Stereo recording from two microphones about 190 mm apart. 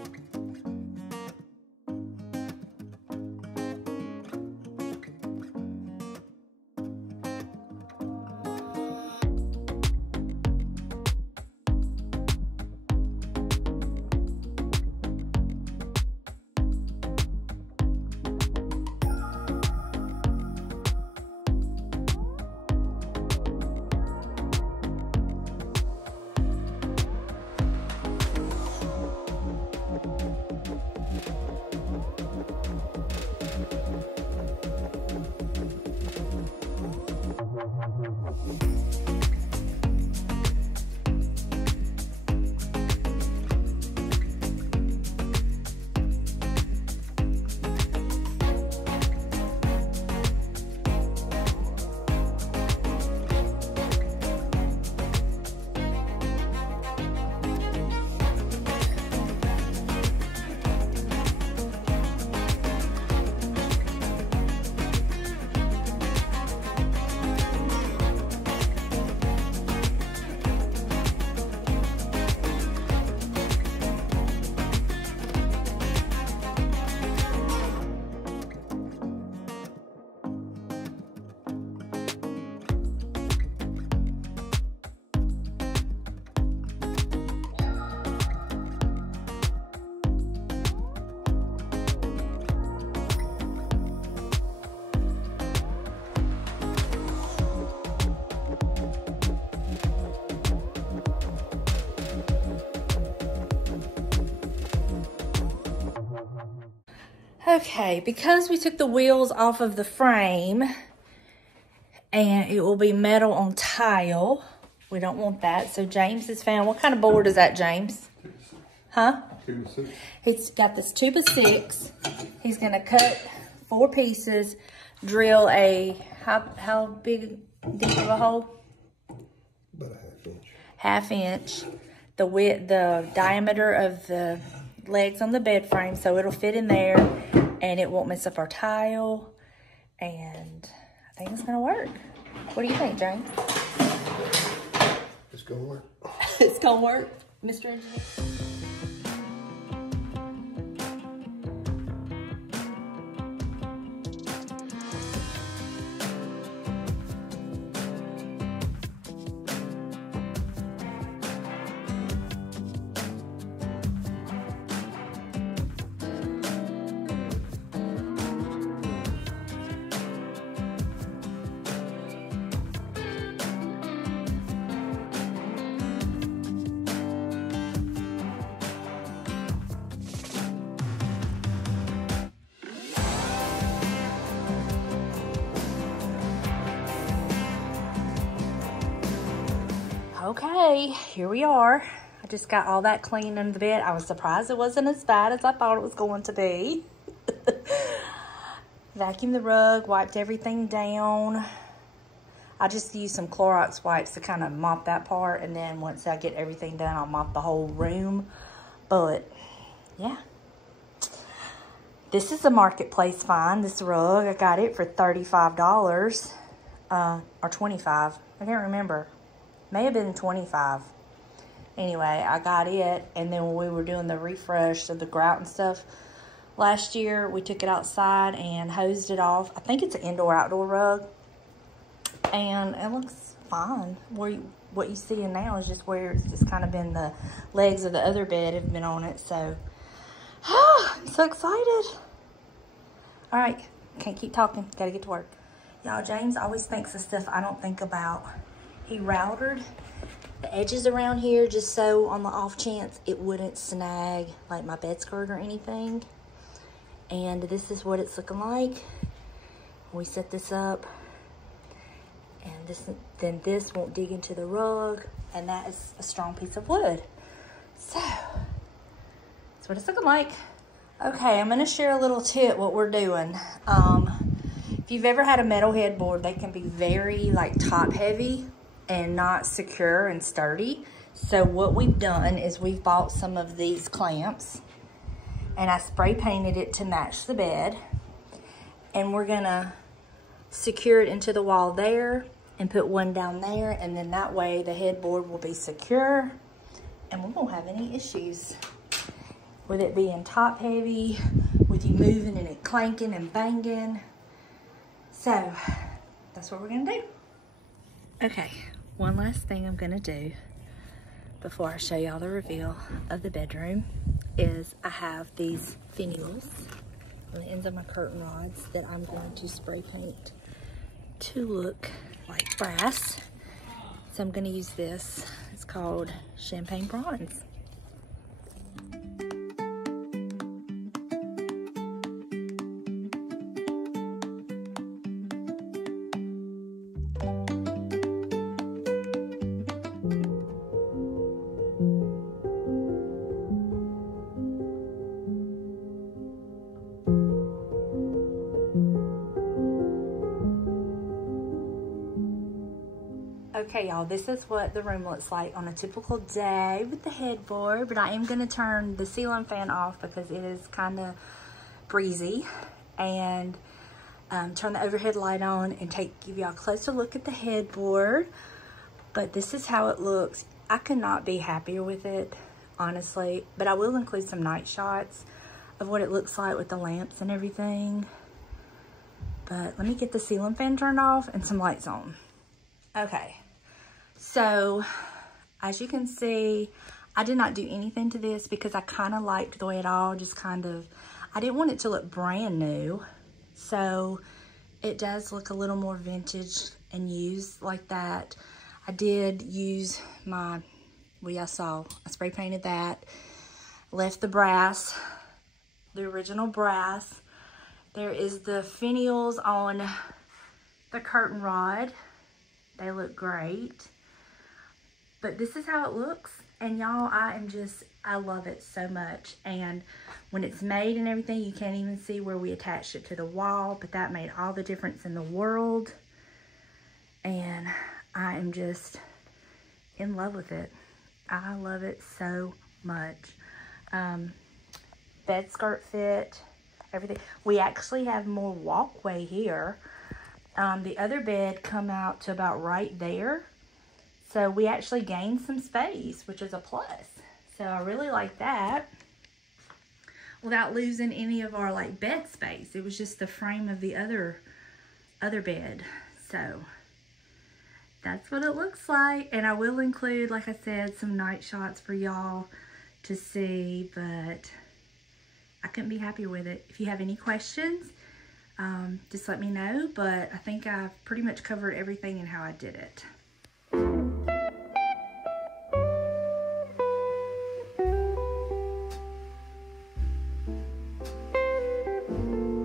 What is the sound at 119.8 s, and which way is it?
A woman's voice, centre (ahead or behind).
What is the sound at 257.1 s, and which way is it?
A woman's voice, 5° right (ahead or behind).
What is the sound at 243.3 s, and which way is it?
Speech, 15° right (ahead or behind).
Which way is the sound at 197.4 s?
15° right (ahead or behind).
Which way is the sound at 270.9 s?
10° right (ahead or behind).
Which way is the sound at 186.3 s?
Centre (ahead or behind).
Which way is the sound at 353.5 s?
10° right (ahead or behind).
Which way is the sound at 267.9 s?
Centre (ahead or behind).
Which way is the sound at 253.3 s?
Centre (ahead or behind).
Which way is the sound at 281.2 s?
25° right (ahead or behind).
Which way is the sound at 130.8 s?
Centre (ahead or behind).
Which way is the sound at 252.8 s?
Centre (ahead or behind).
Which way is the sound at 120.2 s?
20° right (ahead or behind).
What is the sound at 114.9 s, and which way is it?
A woman's voice, centre (ahead or behind).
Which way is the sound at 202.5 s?
15° right (ahead or behind).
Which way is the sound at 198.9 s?
15° right (ahead or behind).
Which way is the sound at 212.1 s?
20° right (ahead or behind).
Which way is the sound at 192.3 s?
10° right (ahead or behind).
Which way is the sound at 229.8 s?
15° right (ahead or behind).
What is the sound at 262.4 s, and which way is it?
A woman's voice, 5° right (ahead or behind).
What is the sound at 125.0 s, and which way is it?
A woman's voice, 10° left (ahead or behind).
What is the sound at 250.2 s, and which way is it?
Speech, 5° right (ahead or behind).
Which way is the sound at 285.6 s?
5° right (ahead or behind).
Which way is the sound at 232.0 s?
20° right (ahead or behind).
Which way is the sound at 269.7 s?
20° left (ahead or behind).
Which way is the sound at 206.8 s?
10° right (ahead or behind).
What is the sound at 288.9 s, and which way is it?
Speech, 10° right (ahead or behind).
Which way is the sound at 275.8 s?
10° right (ahead or behind).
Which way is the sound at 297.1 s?
35° right (ahead or behind).